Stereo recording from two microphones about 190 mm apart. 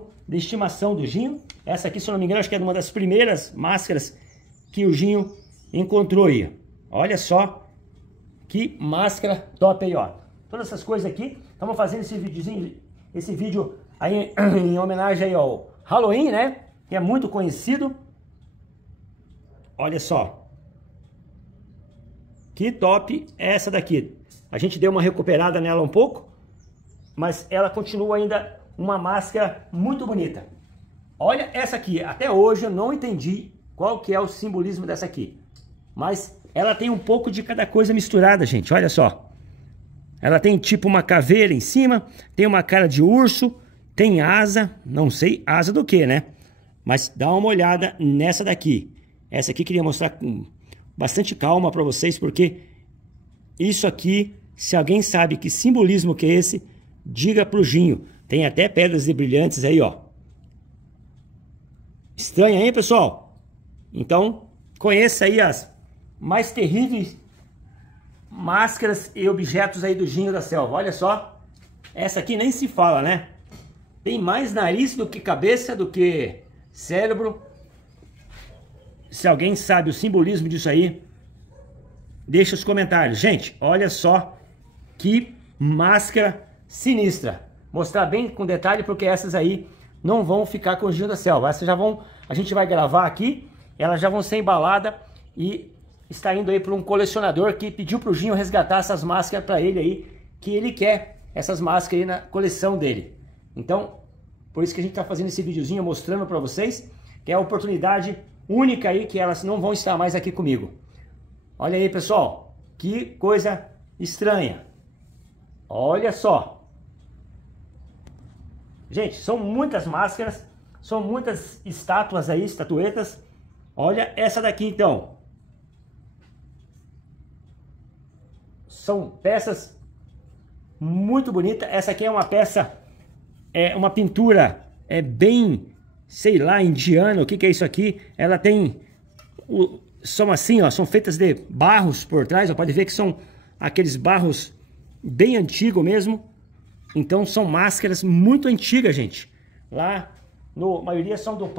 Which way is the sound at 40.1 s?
70° right (ahead or behind).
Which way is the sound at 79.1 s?
65° right (ahead or behind).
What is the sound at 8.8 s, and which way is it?
Speech, 35° right (ahead or behind).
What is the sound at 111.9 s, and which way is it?
Speech, 20° right (ahead or behind).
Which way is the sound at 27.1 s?
10° right (ahead or behind).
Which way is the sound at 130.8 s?
15° right (ahead or behind).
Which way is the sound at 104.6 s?
40° right (ahead or behind).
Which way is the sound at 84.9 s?
60° right (ahead or behind).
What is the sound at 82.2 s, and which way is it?
Speech, 75° right (ahead or behind).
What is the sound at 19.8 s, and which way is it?
Speech, 35° right (ahead or behind).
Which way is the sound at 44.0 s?
60° right (ahead or behind).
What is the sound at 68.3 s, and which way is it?
Speech, 10° right (ahead or behind).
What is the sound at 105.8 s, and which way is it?
Speech, 20° right (ahead or behind).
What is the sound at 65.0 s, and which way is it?
Speech, 65° right (ahead or behind).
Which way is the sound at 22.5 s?
40° right (ahead or behind).